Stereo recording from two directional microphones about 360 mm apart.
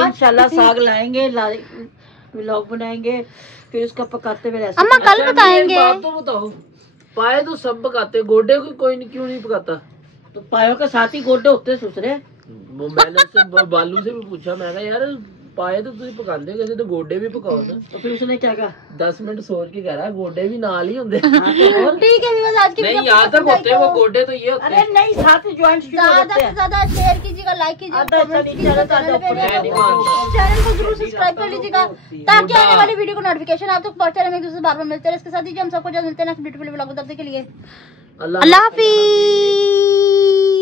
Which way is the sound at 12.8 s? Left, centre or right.
Centre.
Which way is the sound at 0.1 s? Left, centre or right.
Left.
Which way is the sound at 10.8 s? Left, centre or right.
Centre.